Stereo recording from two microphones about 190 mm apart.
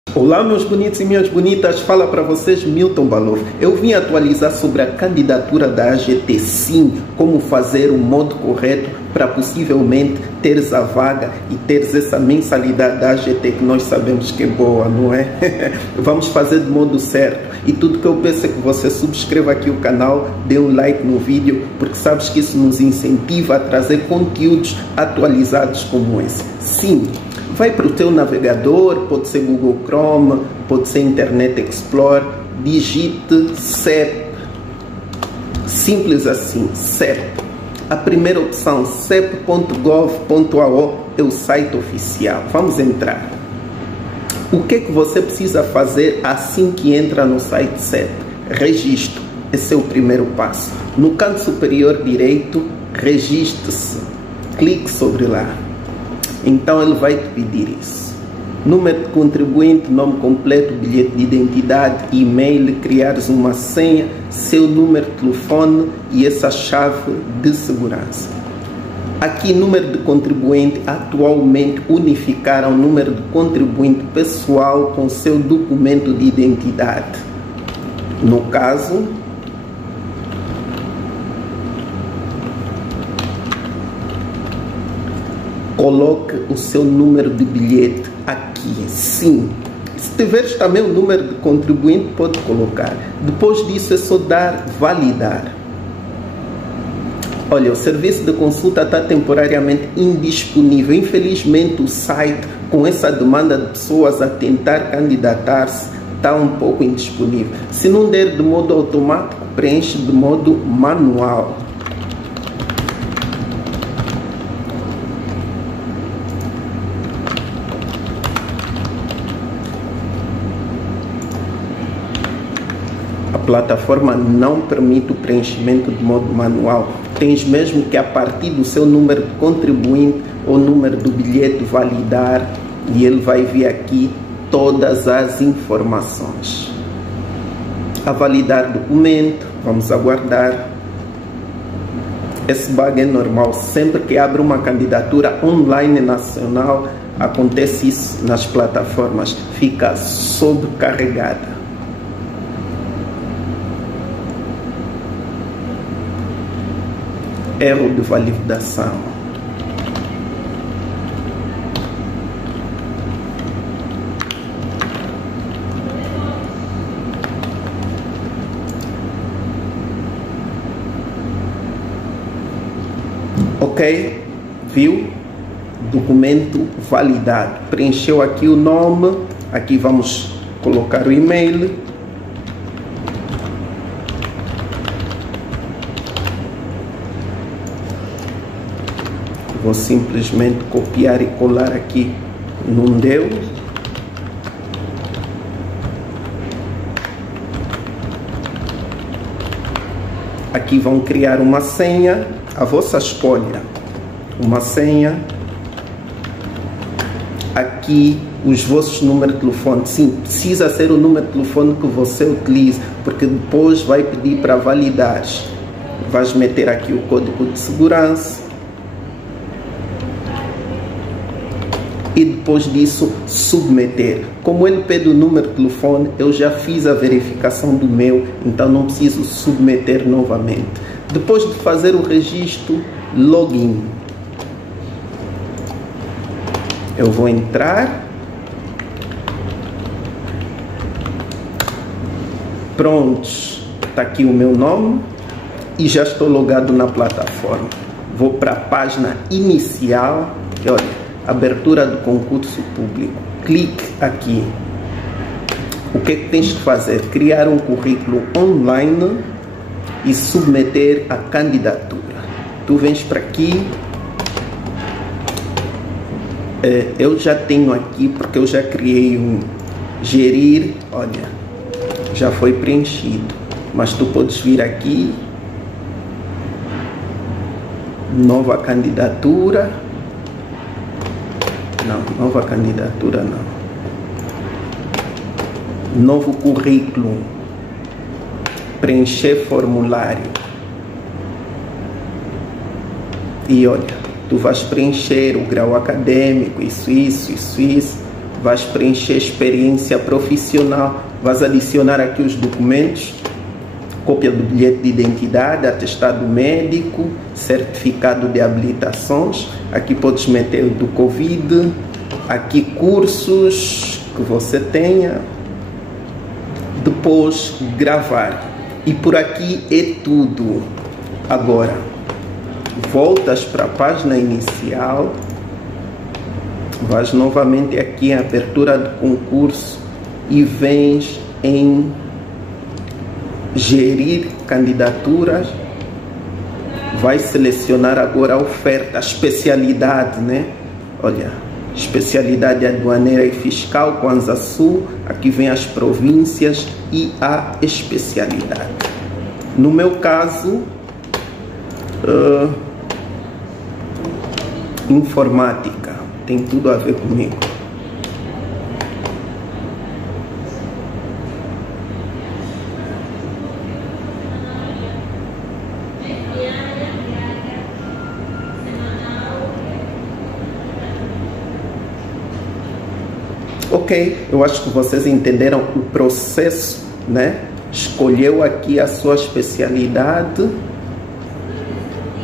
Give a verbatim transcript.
Olá meus bonitos e minhas bonitas, fala para vocês Milton Balov. Eu vim atualizar sobre a candidatura da A G T Sim, como fazer o modo correto para possivelmente teres a vaga e teres essa mensalidade da A G T que nós sabemos que é boa, não é? Vamos fazer do modo certo. E tudo que eu peço é que você subscreva aqui o canal, dê um like no vídeo, porque sabes que isso nos incentiva a trazer conteúdos atualizados como esse. Sim. Vai para o teu navegador, pode ser Google Chrome, pode ser Internet Explorer, digite C E P, simples assim, C E P. A primeira opção, C E P ponto gov ponto A O, é o site oficial. Vamos entrar. O que é que você precisa fazer assim que entra no site C E P? Registro, esse é o primeiro passo. No canto superior direito, registre-se, clique sobre lá. Então ele vai te pedir isso. Número de contribuinte, nome completo, bilhete de identidade, e-mail, criares uma senha, seu número de telefone e essa chave de segurança. Aqui número de contribuinte, atualmente unificaram o número de contribuinte pessoal com seu documento de identidade. No caso, coloque o seu número de bilhete aqui, sim. Se tiveres também o número de contribuinte, pode colocar. Depois disso é só dar validar. Olha, o serviço de consulta está temporariamente indisponível. Infelizmente o site, com essa demanda de pessoas a tentar candidatar-se, está um pouco indisponível. Se não der de modo automático, preenche de modo manual. A plataforma não permite o preenchimento de modo manual. Tens mesmo que, a partir do seu número de contribuinte ou número do bilhete, validar, e ele vai vir aqui todas as informações. A validar documento, vamos aguardar. Esse bug é normal, sempre que abre uma candidatura online nacional, acontece isso nas plataformas, fica sobrecarregada. Erro de validação. Ok? Viu? Documento validado. Preencheu aqui o nome. Aqui vamos colocar o e-mail. Vou simplesmente copiar e colar aqui, não deu. Aqui vão criar uma senha, a vossa escolha. Uma senha. aqui os vossos números de telefone. Sim, precisa ser o número de telefone que você utiliza, porque depois vai pedir para validar. Vais meter aqui o código de segurança. E depois disso submeter. Como ele pede o número de telefone, eu já fiz a verificação do meu, então não preciso submeter novamente. Depois de fazer o registro, login. Eu vou entrar. Prontos. Está aqui o meu nome e já estou logado na plataforma. Vou para a página inicial e olha, abertura do concurso público. Clique aqui. O que é que tens que fazer? Criar um currículo online e submeter a candidatura. Tu vens para aqui. Eu já tenho aqui, porque eu já criei um gerir. Olha, já foi preenchido. Mas tu podes vir aqui. Nova candidatura. Não, nova candidatura não. Novo currículo. Preencher formulário. E olha, tu vais preencher o grau acadêmico, isso, isso, isso, isso. Vais preencher experiência profissional. Vais adicionar aqui os documentos. Cópia do bilhete de identidade, atestado médico, certificado de habilitações. Aqui podes meter do Covid. Aqui cursos que você tenha. Depois gravar. E por aqui é tudo. Agora, voltas para a página inicial. Vais novamente aqui em abertura do concurso e vens em gerir candidaturas. Vai selecionar agora a oferta, a especialidade, né? Olha, especialidade aduaneira e fiscal, Kwanza Sul. Aqui vem as províncias e a especialidade. No meu caso, uh, informática, tem tudo a ver comigo. Ok, eu acho que vocês entenderam o processo, né? Escolheu aqui a sua especialidade.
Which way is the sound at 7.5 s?
10° left (ahead or behind).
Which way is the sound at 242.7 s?
10° left (ahead or behind).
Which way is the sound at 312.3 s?
5° left (ahead or behind).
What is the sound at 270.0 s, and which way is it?
Speech, 5° left (ahead or behind).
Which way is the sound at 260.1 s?
10° left (ahead or behind).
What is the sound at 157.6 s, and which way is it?
A man's voice, 10° left (ahead or behind).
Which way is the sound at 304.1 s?
10° left (ahead or behind).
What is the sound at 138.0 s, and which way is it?
Speech, 10° left (ahead or behind).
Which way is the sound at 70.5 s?
5° left (ahead or behind).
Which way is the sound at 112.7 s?
25° right (ahead or behind).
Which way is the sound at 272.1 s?
10° left (ahead or behind).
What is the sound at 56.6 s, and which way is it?
A man's voice, 10° left (ahead or behind).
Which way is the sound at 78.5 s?
5° left (ahead or behind).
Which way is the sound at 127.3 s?
10° left (ahead or behind).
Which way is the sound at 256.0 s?
10° left (ahead or behind).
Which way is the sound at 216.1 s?
5° left (ahead or behind).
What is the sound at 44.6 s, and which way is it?
Speech, 10° left (ahead or behind).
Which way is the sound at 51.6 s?
10° left (ahead or behind).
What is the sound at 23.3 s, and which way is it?
A man's voice, 5° left (ahead or behind).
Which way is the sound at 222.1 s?
5° left (ahead or behind).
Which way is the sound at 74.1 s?
5° left (ahead or behind).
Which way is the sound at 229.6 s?
10° left (ahead or behind).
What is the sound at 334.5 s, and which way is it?
Speech, 10° left (ahead or behind).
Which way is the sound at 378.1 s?
10° left (ahead or behind).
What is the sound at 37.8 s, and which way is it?
Speech, 10° left (ahead or behind).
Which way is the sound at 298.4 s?
10° left (ahead or behind).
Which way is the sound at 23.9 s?
5° left (ahead or behind).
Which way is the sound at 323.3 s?
10° left (ahead or behind).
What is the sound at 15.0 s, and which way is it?
A man's voice, 5° left (ahead or behind).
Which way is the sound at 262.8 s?
10° left (ahead or behind).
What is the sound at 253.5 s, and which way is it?
Speech, 10° left (ahead or behind).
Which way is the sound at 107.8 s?
5° left (ahead or behind).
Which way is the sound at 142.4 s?
5° left (ahead or behind).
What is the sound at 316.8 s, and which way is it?
Speech, 5° left (ahead or behind).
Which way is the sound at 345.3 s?
5° left (ahead or behind).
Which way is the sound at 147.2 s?
10° left (ahead or behind).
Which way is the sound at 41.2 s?
5° left (ahead or behind).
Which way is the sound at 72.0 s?
5° left (ahead or behind).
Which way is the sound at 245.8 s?
5° left (ahead or behind).